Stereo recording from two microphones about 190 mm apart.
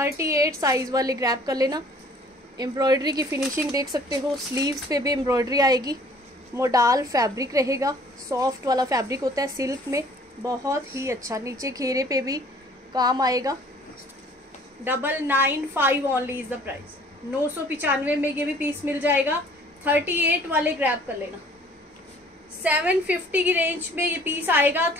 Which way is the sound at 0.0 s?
15° right (ahead or behind).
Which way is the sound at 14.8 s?
10° right (ahead or behind).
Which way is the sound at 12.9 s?
20° right (ahead or behind).